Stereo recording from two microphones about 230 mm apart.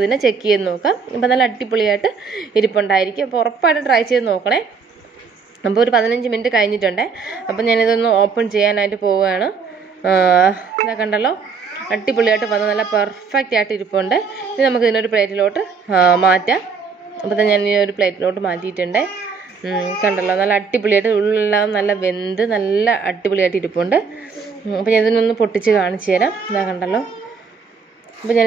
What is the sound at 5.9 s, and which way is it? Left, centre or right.
A woman's voice, centre.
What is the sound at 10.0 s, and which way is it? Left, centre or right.
Speech, left.